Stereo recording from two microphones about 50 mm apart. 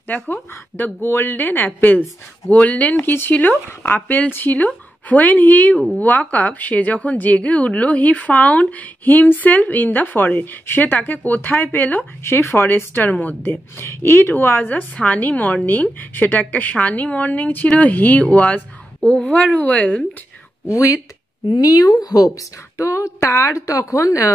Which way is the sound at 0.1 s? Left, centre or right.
Left.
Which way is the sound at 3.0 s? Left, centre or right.
Left.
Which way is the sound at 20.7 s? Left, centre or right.
Left.